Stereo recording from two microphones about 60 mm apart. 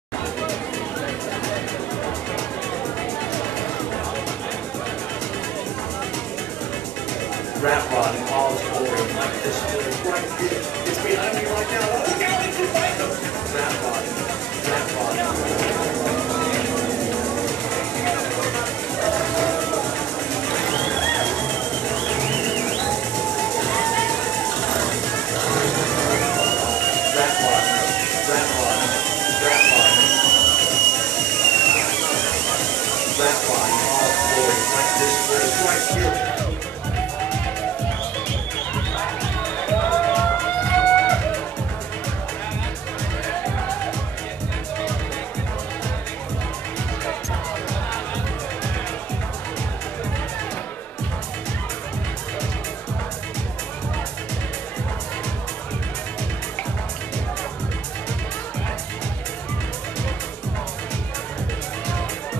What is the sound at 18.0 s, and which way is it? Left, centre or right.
Music, centre.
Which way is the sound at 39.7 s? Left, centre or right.
Left.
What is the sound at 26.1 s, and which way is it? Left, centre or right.
Music, centre.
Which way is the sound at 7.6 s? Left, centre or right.
Left.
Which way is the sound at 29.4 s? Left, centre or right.
Left.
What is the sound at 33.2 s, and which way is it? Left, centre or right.
Music, centre.